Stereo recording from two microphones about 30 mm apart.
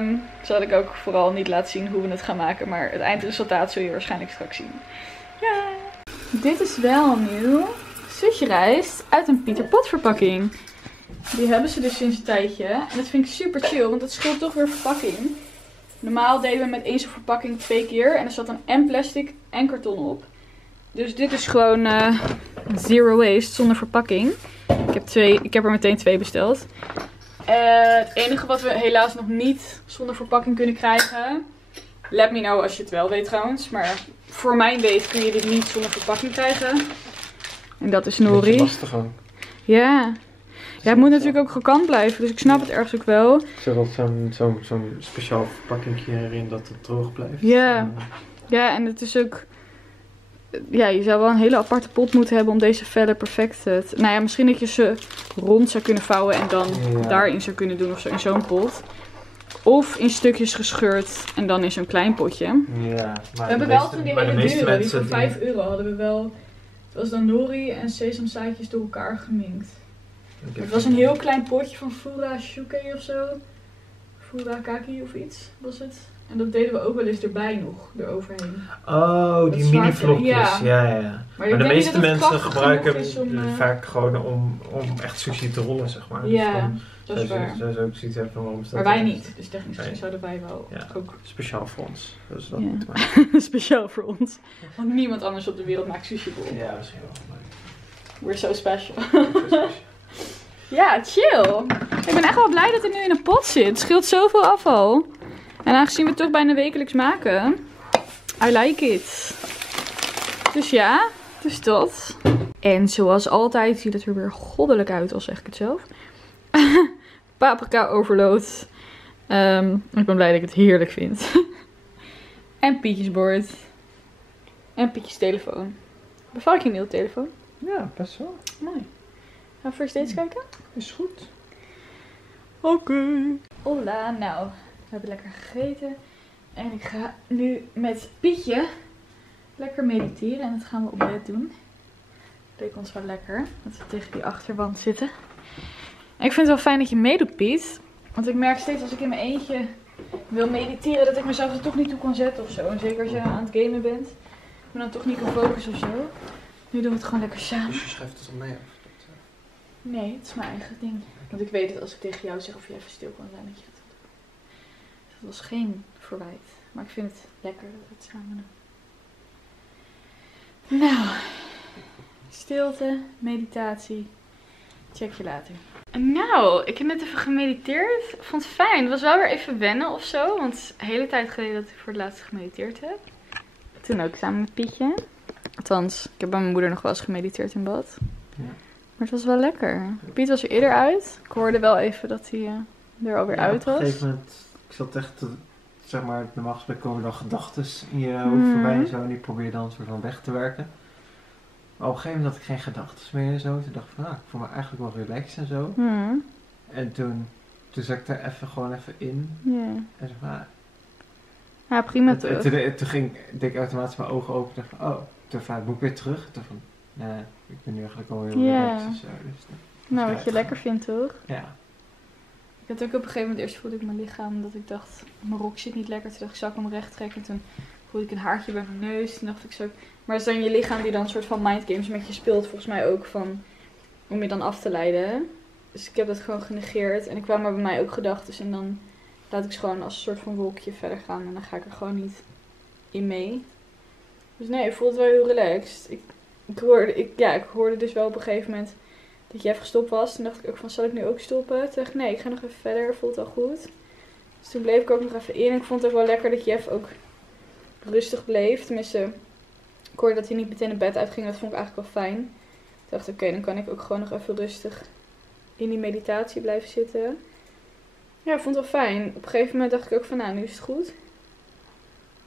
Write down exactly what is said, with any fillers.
Zodat ik ook vooral niet laat zien hoe we het gaan maken. Maar het eindresultaat zul je waarschijnlijk straks zien. Ja! Dit is wel nieuw. Sushi rijst uit een Pieter Pot verpakking. Die hebben ze dus sinds een tijdje. En dat vind ik super chill, want het scheelt toch weer verpakking. Normaal deden we met één zo'n verpakking twee keer. En er zat dan en plastic en karton op. Dus dit is gewoon uh, zero waste, zonder verpakking. Ik heb, twee, ik heb er meteen twee besteld. Uh, het enige wat we helaas nog niet zonder verpakking kunnen krijgen. Let me know als je het wel weet trouwens. Maar voor mijn weet kun je dit niet zonder verpakking krijgen. En dat is nori. Lastig ook. Ja. Ja, het moet natuurlijk ook gekant blijven, dus ik snap het ergens ook wel. Ik zet altijd zo'n zo, zo speciaal verpakkingje erin dat het droog blijft. Ja. Ja, en het is ook... Ja, je zou wel een hele aparte pot moeten hebben om deze vellen perfect te... Nou ja, misschien dat je ze rond zou kunnen vouwen en dan ja. daarin zou kunnen doen of zo, in zo'n pot. Of in stukjes gescheurd en dan in zo'n klein potje. Ja, maar we hebben wel toen die hele dure, die voor vijf euro hadden we wel... Het was dan nori en sesamzaadjes door elkaar geminkt. Het was een heel klein potje van Fura Shuke of zo. Fura Kaki of iets was het. En dat deden we ook wel eens erbij nog, eroverheen. Oh, die mini vlokjes. Ja, ja. ja. Maar, maar de meeste mensen gebruiken om, uh... vaak gewoon om, om echt sushi te rollen, zeg maar. Ja, dus dan, dat is waar. Zou ze ook zoiets hebben van waarom staat maar wij niet, dus technisch gezien zouden wij wel ja. ook... Speciaal voor ons. Dat is wel ja. niet maken. Speciaal voor ons. Want niemand anders op de wereld maakt sushi voor ons. Ja, misschien wel. We're so special. We're so special. Ja, chill. Ik ben echt wel blij dat het nu in een pot zit. Het scheelt zoveel afval. En aangezien we het toch bijna wekelijks maken. I like it. Dus ja, dus dat. En zoals altijd ziet het er weer goddelijk uit, al zeg ik het zelf. Paprika overload. Um, ik ben blij dat ik het heerlijk vind. En Pietjes bord. En Pietjes telefoon. Beval ik je nieuwe telefoon? Ja, best wel. Mooi. Gaan we first dates kijken? Is goed. Oké. Okay. Hola, nou. We hebben lekker gegeten. En ik ga nu met Pietje lekker mediteren. En dat gaan we op bed doen. Dat leek ons wel lekker. Dat we tegen die achterwand zitten. En ik vind het wel fijn dat je meedoet, Piet. Want ik merk steeds als ik in mijn eentje wil mediteren dat ik mezelf er toch niet toe kan zetten of zo. En zeker als je aan het gamen bent. Ik ben dan toch niet kan focussen of zo. Nu doen we het gewoon lekker samen. Dus je schrijft het al mee af? Nee, het is mijn eigen ding. Want ik weet dat als ik tegen jou zeg of je even stil kan zijn, dat je het doet. Dat was geen verwijt. Maar ik vind het lekker dat we het samen doen. Nou, stilte, meditatie. Check je later. Nou, ik heb net even gemediteerd. Ik vond het fijn. Het was wel weer even wennen of zo. Want het is de hele tijd geleden dat ik voor het laatst gemediteerd heb. Toen ook samen met Pietje. Althans, ik heb bij mijn moeder nog wel eens gemediteerd in bad. Ja. Maar het was wel lekker. Piet was er eerder uit. Ik hoorde wel even dat hij uh, er alweer ja, uit was. Op een gegeven moment, ik zat echt, te, zeg maar, normaal gesproken komen dan gedachten in je hoofd mm. voorbij en zo. En die probeer je dan een soort van weg te werken. Maar op een gegeven moment had ik geen gedachten meer en zo. Toen dacht ik van, nou, ik voel me eigenlijk wel relaxed en zo. Mm. En toen, toen zat ik er even gewoon even in. Yeah. En zeg maar, ja, prima toch. Toen, toen, toen ging ik automatisch mijn ogen open en dacht van, oh, toen van, moet ik weer terug. Toen van, nee, ik ben nu eigenlijk al heel yeah. relaxed of zo. Dus, nou, wat je het. lekker vindt toch? Ja. Ik had ook op een gegeven moment, eerst voelde ik mijn lichaam, dat ik dacht, mijn rok zit niet lekker. Toen dacht ik, zal ik hem recht trekken? En toen voelde ik een haartje bij mijn neus. Toen dacht ik zo, maar het is dan je lichaam die dan een soort van mindgames met je speelt, volgens mij ook, van, om je dan af te leiden. Dus ik heb dat gewoon genegeerd. En ik kwam er bij mij ook gedachten en dan laat ik ze gewoon als een soort van wolkje verder gaan. En dan ga ik er gewoon niet in mee. Dus nee, ik voelde het wel heel relaxed. Ik, ik, hoorde, ik, ja, ik hoorde dus wel op een gegeven moment dat je even gestopt was. Toen dacht ik ook van, zal ik nu ook stoppen? Toen dacht ik, nee, ik ga nog even verder. Voelt wel goed. Dus toen bleef ik ook nog even in. Ik vond het ook wel lekker dat Jeff ook rustig bleef. Tenminste, ik hoorde dat hij niet meteen het bed uitging. Dat vond ik eigenlijk wel fijn. Ik dacht, oké, okay, dan kan ik ook gewoon nog even rustig in die meditatie blijven zitten. Ja, ik vond het wel fijn. Op een gegeven moment dacht ik ook van, nou, nu is het goed.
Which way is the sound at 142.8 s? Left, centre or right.
Centre.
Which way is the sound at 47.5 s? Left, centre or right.
Left.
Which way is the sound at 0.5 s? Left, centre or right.
Centre.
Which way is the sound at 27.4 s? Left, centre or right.
Centre.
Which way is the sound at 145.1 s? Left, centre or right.
Centre.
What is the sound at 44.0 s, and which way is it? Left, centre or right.
Speech, centre.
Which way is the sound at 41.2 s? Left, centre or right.
Centre.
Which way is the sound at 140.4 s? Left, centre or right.
Centre.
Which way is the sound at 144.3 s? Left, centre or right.
Left.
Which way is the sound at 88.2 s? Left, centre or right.
Centre.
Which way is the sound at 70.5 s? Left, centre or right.
Centre.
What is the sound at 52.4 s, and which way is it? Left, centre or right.
Speech, left.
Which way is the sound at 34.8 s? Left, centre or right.
Right.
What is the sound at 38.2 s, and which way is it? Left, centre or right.
Speech, centre.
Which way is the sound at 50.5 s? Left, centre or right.
Left.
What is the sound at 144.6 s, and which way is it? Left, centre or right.
Speech, left.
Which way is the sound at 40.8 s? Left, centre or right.
Left.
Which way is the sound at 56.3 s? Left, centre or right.
Centre.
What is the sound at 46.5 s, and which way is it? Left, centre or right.
Speech, centre.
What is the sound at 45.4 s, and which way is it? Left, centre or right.
Speech, left.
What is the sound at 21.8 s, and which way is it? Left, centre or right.
Speech, left.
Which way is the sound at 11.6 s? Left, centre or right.
Centre.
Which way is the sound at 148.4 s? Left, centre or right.
Centre.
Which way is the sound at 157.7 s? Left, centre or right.
Right.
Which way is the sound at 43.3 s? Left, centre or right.
Left.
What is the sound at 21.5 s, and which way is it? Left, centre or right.
Speech, left.